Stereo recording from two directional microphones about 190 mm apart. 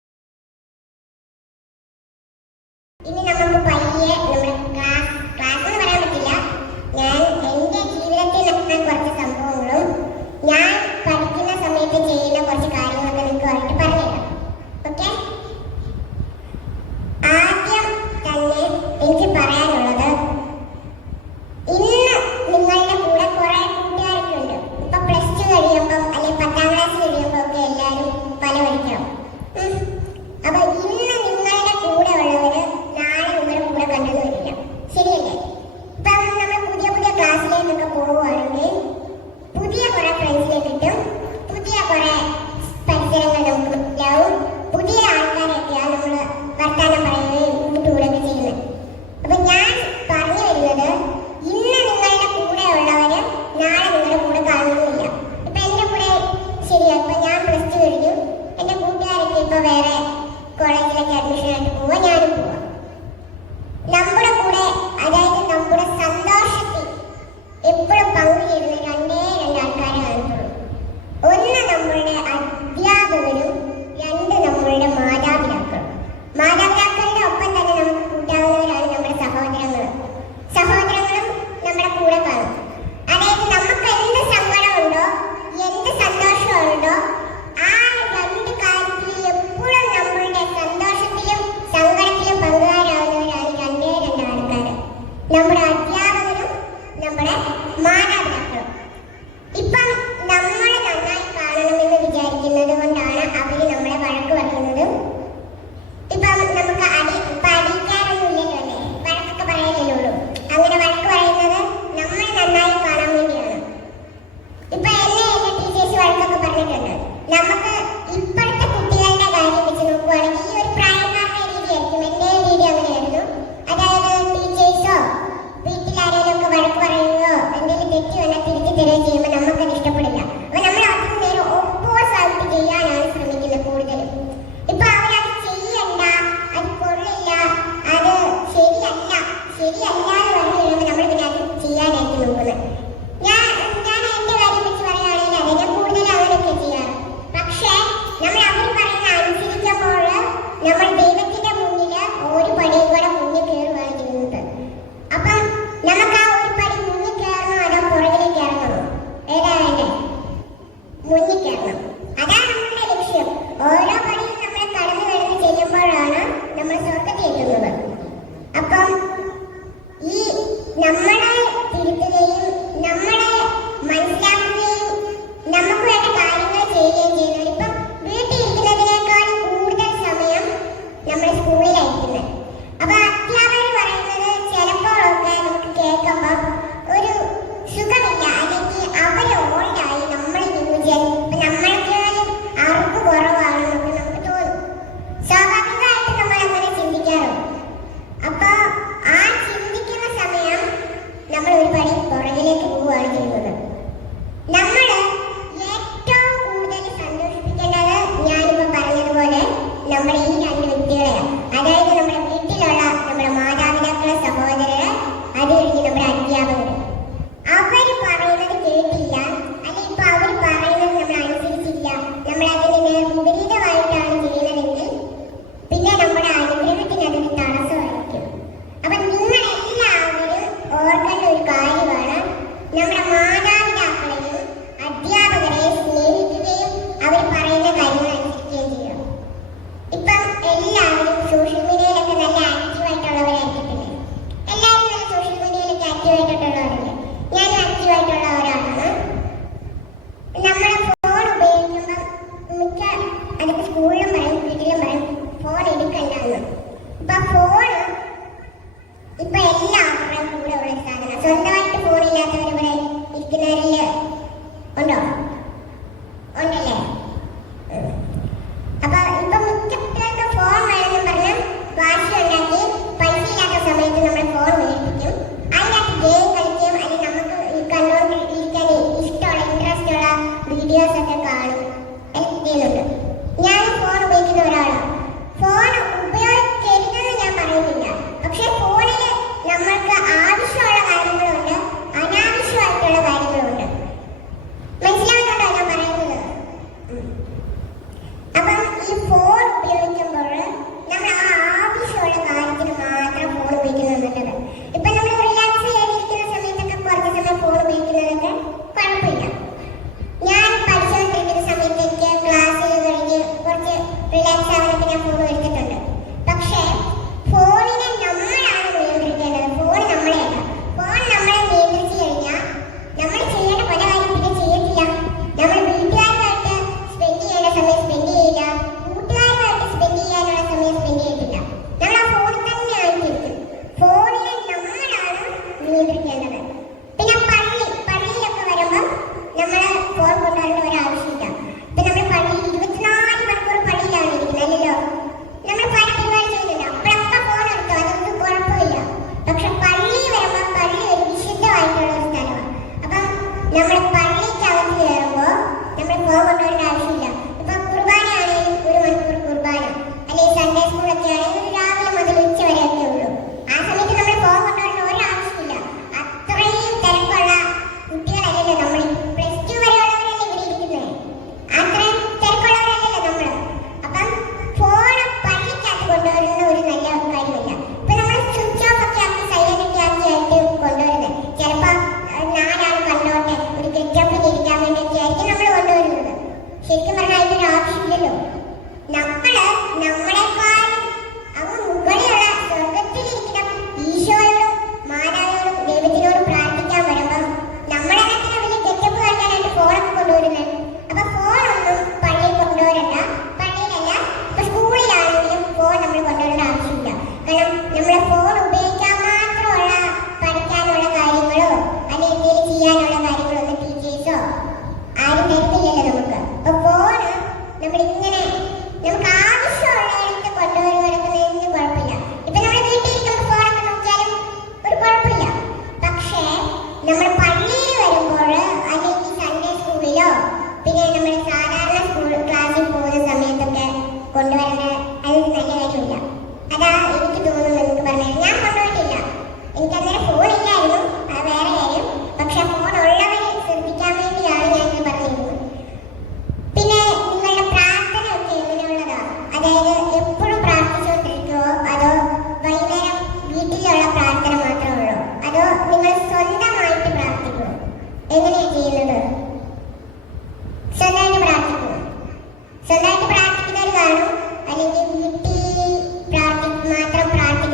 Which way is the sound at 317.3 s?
40° left (ahead or behind).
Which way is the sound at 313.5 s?
45° left (ahead or behind).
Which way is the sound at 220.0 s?
40° left (ahead or behind).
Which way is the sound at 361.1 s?
45° left (ahead or behind).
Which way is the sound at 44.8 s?
45° left (ahead or behind).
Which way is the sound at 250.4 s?
45° left (ahead or behind).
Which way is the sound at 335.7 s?
40° left (ahead or behind).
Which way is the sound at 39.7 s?
45° left (ahead or behind).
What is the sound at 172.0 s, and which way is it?
Music, 40° left (ahead or behind).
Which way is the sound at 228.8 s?
45° left (ahead or behind).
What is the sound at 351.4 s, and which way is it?
Child singing, 45° left (ahead or behind).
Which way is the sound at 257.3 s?
45° left (ahead or behind).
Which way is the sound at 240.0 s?
45° left (ahead or behind).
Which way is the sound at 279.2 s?
45° left (ahead or behind).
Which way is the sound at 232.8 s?
45° left (ahead or behind).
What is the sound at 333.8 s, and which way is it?
Child singing, 40° left (ahead or behind).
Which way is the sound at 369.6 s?
40° left (ahead or behind).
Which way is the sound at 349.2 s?
45° left (ahead or behind).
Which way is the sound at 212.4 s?
45° left (ahead or behind).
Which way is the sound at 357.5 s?
40° left (ahead or behind).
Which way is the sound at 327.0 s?
45° left (ahead or behind).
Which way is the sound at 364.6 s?
45° left (ahead or behind).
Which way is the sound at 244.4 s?
45° left (ahead or behind).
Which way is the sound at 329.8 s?
40° left (ahead or behind).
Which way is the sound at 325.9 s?
45° left (ahead or behind).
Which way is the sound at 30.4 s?
45° left (ahead or behind).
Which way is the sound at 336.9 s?
45° left (ahead or behind).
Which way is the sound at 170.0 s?
40° left (ahead or behind).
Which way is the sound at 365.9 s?
45° left (ahead or behind).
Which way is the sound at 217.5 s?
40° left (ahead or behind).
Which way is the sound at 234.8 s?
40° left (ahead or behind).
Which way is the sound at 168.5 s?
45° left (ahead or behind).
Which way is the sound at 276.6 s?
40° left (ahead or behind).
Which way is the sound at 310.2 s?
45° left (ahead or behind).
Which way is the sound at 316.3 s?
45° left (ahead or behind).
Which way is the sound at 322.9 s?
45° left (ahead or behind).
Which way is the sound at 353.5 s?
45° left (ahead or behind).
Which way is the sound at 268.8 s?
45° left (ahead or behind).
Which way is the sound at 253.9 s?
45° left (ahead or behind).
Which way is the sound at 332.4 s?
45° left (ahead or behind).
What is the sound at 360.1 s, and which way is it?
Music, 40° left (ahead or behind).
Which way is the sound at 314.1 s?
45° left (ahead or behind).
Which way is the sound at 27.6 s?
45° left (ahead or behind).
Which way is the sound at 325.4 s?
45° left (ahead or behind).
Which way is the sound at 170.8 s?
45° left (ahead or behind).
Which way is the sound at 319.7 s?
45° left (ahead or behind).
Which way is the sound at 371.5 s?
45° left (ahead or behind).